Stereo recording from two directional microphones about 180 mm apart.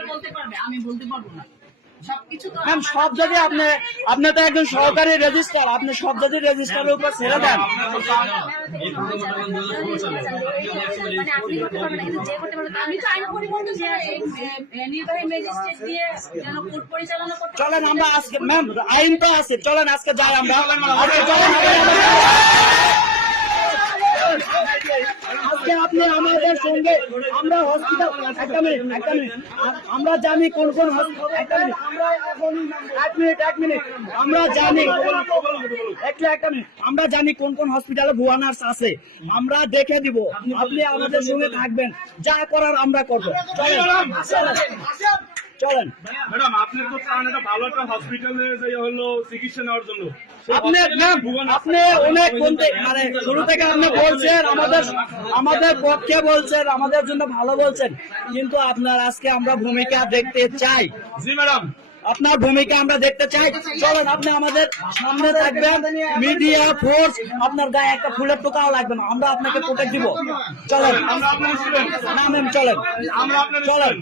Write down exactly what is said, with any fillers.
বলতে পারবে, আমি বলতে পারবো না। সব যদি আপনি আপনি তো একজন সহকারী রেজিস্ট্রার, আপনি সব যদি রেজিস্ট্রারের উপর ছেড়ে দেন, চলেন আমরা আজকে ম্যাম আইন তো আছে, চলেন আজকে যাই আমরা আজকে আপনি আমাদের সঙ্গে আমরা হসপিটাল একটা মিনিট একটা মিনিট আমরা জানি কোন কোন একটা মিনিট আমরা এখন এক মিনিট এক মিনিট আমরা জানি একটু একটা মিনিট আমরা জানি কোন কোন হসপিটালে ভুয়া নার্স আছে, আমরা দেখে দিব, আপনি আমাদের সঙ্গে থাকবেন, যা করার আমরা করবো। চলেন ম্যাডাম, আপনার তো চান একটা ভালো একটা হসপিটালে যাই হলো চিকিৎসা নেওয়ার জন্য, আপনি আপনি অনেক বলতে মানে শুরু থেকে আপনি বলছেন আমাদের আমাদের পক্ষে বলছেন, আমাদের জন্য ভালো বলছেন, কিন্তু আপনার আজকে আমরা ভূমিকা দেখতে চাই। জি ম্যাডাম, আপনার ভূমিকা আমরা দেখতে চাই। চলেন আপনি আমাদের সামনে থাকবেন, মিডিয়া ফোর্স, আপনার গায়ে একটা ফুলের টোকাও লাগবে না, আমরা আপনাকে প্রোটেক্ট দিব। চলেন আমরা আপনার চলেন চলেন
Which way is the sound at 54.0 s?
70° left (ahead or behind).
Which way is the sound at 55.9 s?
40° left (ahead or behind).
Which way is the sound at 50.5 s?
55° left (ahead or behind).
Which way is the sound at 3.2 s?
20° left (ahead or behind).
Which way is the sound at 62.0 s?
45° left (ahead or behind).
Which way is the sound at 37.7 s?
50° left (ahead or behind).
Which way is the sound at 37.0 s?
50° left (ahead or behind).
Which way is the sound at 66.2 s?
60° left (ahead or behind).